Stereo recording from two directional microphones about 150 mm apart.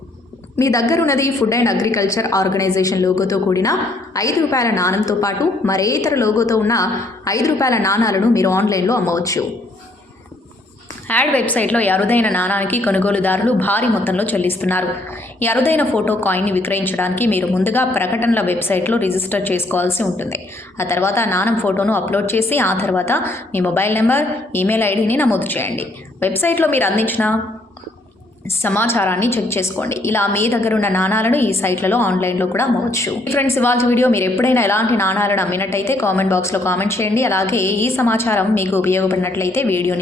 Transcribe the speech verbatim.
Me దగ్గరున్నది food and agriculture organisation లోగోతో కూడిన ఐదు రూపాయల నాణంతో పాటు మరే ఇతర లోగోతో ఉన్న ఐదు రూపాయల నాణాలను మీరు ఆన్లైన్లో అమ్మవచ్చు. యాడ్ వెబ్సైట్లో ఈ అరుదైన నాణానికి కొనుగోలుదారులు భారీ మొత్తంలో చెల్లిస్తున్నారు. ఈ అరుదైన ఫోటో కాయిన్ని విక్రయించడానికి మీరు ముందుగా ప్రకటనల వెబ్సైట్లో రిజిస్టర్ చేసుకోవాల్సి ఉంటుంది. ఆ తర్వాత నాణం ఫోటోను అప్లోడ్ చేసి ఆ తర్వాత మీ మొబైల్ నెంబర్, ఈమెయిల్ ఐడిని నమోదు చేయండి. వెబ్సైట్లో మీరు అందించిన సమాచారాన్ని చెక్ చేసుకోండి. ఇలా మీ దగ్గర ఉన్న నాణాలను ఈ సైట్లలో ఆన్లైన్లో కూడా అమ్మవచ్చు. ఫ్రెండ్స్, ఇవాళ వీడియో మీరు ఎప్పుడైనా ఎలాంటి నాణాలను అమ్మినట్టయితే కామెంట్ బాక్స్లో కామెంట్ చేయండి. అలాగే ఈ సమాచారం మీకు ఉపయోగపడినట్లయితే వీడియోని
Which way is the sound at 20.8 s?
20° left (ahead or behind).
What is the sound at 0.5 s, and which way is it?
A woman's voice, 20° left (ahead or behind).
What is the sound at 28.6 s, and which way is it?
A woman's voice, 15° left (ahead or behind).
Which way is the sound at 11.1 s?
10° left (ahead or behind).